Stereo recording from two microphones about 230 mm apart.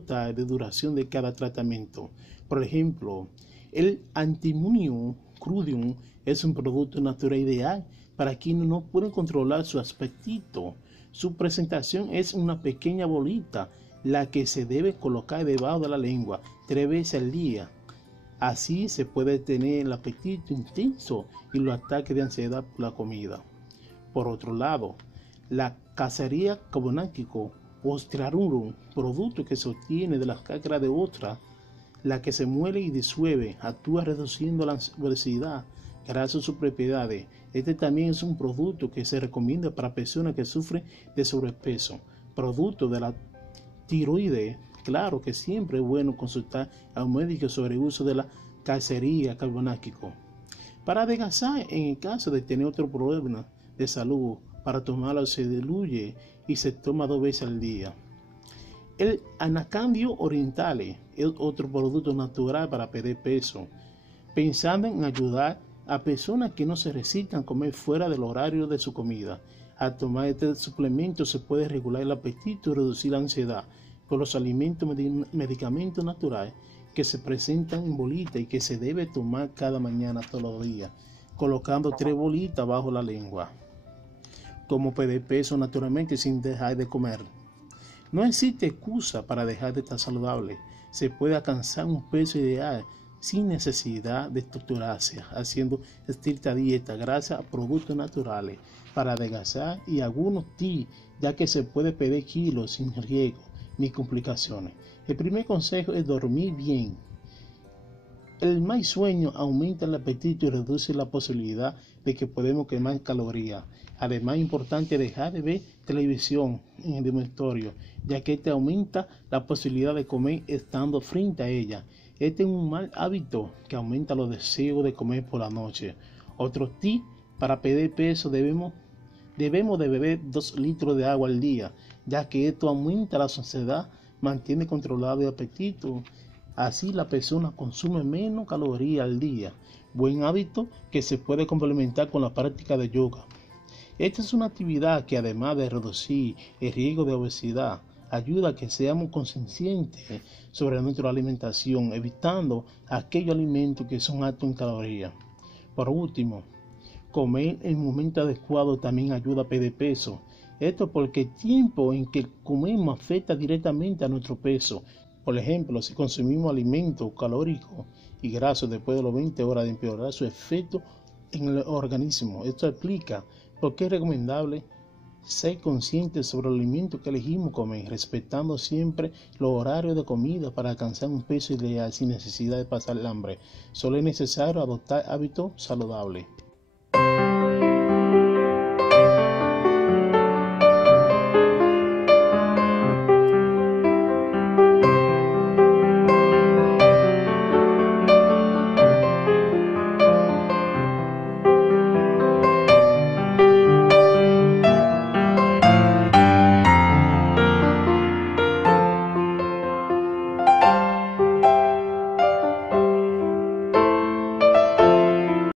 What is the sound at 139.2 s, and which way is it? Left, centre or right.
Speech, centre.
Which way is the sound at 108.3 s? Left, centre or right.
Centre.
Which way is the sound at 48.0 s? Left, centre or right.
Centre.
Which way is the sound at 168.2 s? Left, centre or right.
Centre.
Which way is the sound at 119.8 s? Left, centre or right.
Centre.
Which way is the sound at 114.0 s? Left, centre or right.
Centre.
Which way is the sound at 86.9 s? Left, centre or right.
Centre.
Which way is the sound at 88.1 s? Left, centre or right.
Centre.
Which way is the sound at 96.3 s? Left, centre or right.
Centre.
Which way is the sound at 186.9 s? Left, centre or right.
Centre.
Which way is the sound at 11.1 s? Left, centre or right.
Centre.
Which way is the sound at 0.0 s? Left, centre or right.
Centre.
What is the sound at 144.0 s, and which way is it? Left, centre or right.
Speech, centre.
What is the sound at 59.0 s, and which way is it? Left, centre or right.
Speech, centre.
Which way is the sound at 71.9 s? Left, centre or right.
Centre.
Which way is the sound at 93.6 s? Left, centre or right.
Centre.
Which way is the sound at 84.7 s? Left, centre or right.
Centre.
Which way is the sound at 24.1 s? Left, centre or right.
Centre.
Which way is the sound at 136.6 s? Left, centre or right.
Centre.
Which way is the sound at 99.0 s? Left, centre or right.
Centre.